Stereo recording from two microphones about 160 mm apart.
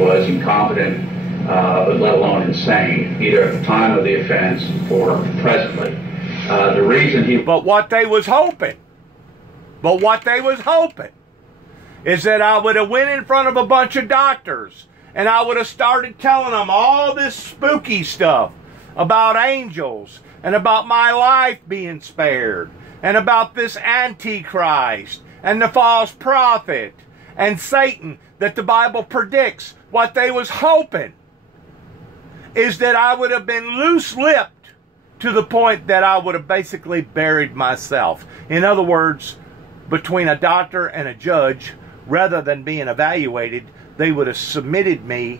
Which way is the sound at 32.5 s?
15° right (ahead or behind).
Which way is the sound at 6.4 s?
10° right (ahead or behind).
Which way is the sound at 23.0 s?
15° right (ahead or behind).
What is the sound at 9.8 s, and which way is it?
A man's voice, 15° right (ahead or behind).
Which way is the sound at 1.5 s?
10° right (ahead or behind).